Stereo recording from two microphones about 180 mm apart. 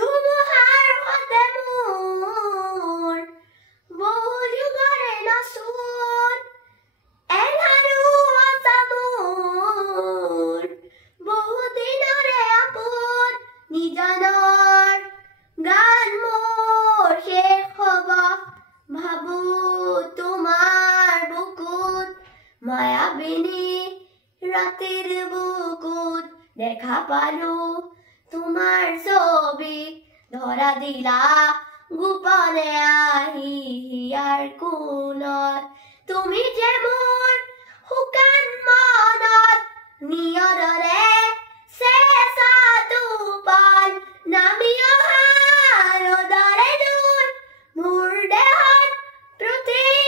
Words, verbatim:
ধুমুহাৰ সতে মোৰ বহু যুগৰে নচোন এলাৰু সঁচা মোৰ বহু দিনৰে আপোন নিজানৰ গান মোৰ শেষ হ'ব ভাবো তোমাৰ বুকুত মায়াবিনী ৰাতিৰ বুকুত দেখা পালো তোমাৰ ছবি ধৰা দিলা গোপনে আহি হিয়াৰ কোণত তুমি যে মোৰ শুকান মনত নিয়ৰৰে চেঁচাটো পাল নামি অহা ৰ'দৰে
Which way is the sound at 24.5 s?
20° left (ahead or behind).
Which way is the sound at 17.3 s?
20° left (ahead or behind).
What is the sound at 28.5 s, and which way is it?
Child singing, 20° left (ahead or behind).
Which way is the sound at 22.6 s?
20° left (ahead or behind).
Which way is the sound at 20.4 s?
20° left (ahead or behind).